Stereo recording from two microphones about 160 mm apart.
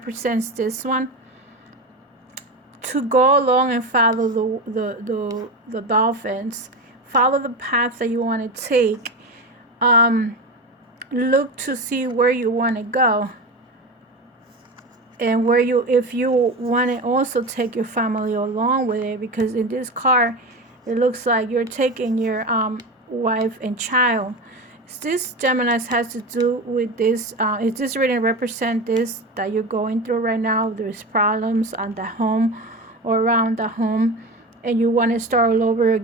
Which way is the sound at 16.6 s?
55° right (ahead or behind).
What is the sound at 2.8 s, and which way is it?
A woman's voice, 50° right (ahead or behind).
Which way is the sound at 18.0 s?
55° right (ahead or behind).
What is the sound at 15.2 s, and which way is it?
Speech, 55° right (ahead or behind).